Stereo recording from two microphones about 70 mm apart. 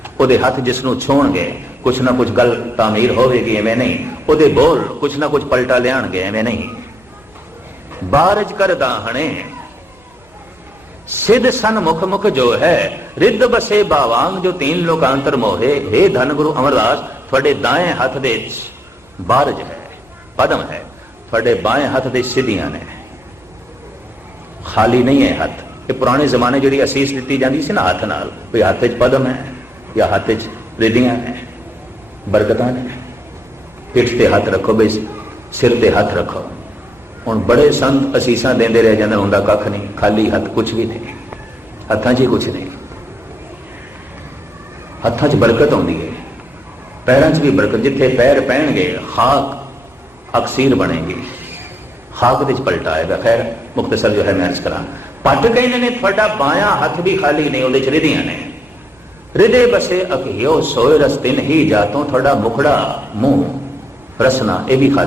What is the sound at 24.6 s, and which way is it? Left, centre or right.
A man's voice, right.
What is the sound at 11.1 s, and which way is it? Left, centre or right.
A man's voice, right.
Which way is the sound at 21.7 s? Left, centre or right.
Right.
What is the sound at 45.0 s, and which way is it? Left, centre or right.
A man's voice, right.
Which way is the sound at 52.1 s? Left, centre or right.
Right.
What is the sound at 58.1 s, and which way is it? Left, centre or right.
A man's voice, centre.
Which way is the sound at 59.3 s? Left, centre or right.
Right.